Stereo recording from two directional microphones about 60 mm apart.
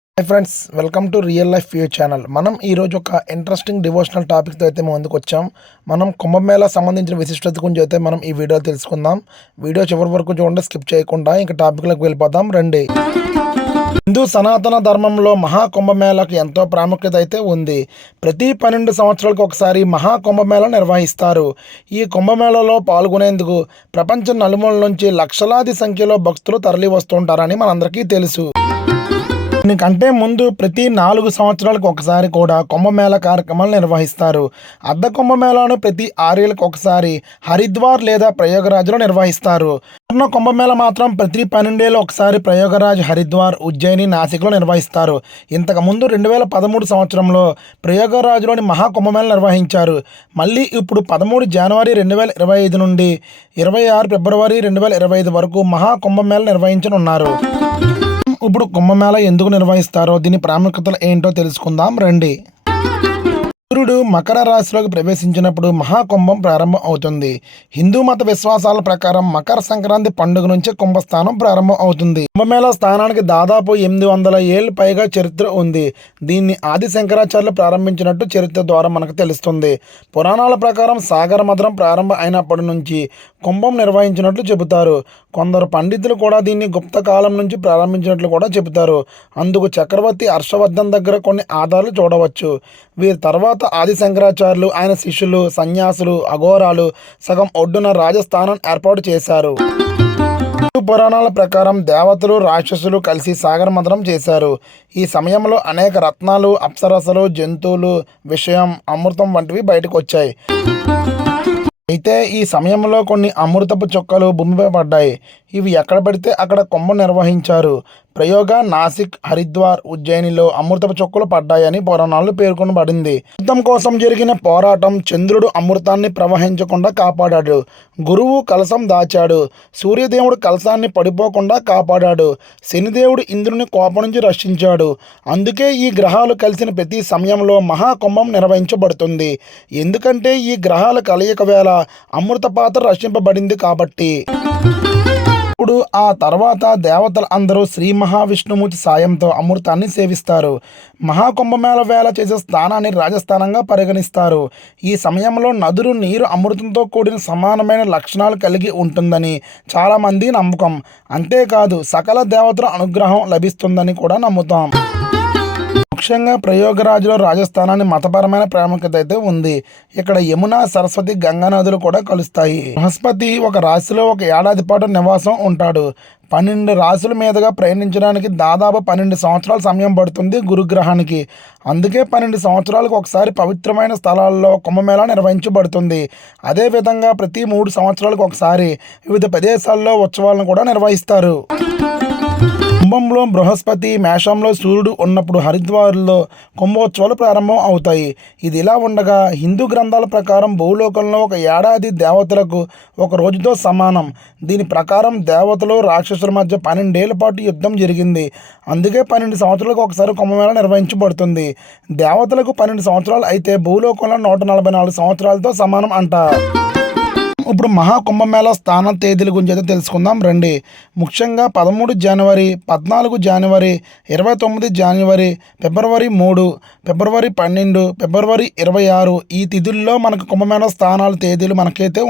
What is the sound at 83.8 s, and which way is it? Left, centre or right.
Speech, left.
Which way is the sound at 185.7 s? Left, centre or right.
Left.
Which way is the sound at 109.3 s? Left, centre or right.
Left.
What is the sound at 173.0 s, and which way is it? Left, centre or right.
A man's voice, left.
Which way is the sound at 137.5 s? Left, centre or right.
Centre.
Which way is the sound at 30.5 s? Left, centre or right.
Left.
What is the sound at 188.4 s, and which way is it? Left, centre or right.
Speech, left.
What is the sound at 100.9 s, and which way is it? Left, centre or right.
Speech, left.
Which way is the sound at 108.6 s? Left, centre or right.
Centre.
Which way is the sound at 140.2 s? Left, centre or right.
Left.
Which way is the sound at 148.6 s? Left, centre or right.
Left.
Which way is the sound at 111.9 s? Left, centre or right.
Left.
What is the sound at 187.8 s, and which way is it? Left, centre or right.
Speech, left.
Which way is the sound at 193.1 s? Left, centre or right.
Left.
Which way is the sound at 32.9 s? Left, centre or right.
Left.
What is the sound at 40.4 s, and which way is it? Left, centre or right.
Speech, left.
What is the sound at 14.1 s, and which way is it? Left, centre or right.
Speech, centre.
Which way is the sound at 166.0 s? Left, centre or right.
Left.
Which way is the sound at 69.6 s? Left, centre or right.
Left.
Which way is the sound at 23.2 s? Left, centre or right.
Left.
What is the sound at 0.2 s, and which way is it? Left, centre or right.
Speech, centre.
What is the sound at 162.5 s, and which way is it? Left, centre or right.
A man's voice, left.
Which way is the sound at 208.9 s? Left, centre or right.
Left.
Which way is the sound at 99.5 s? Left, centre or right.
Centre.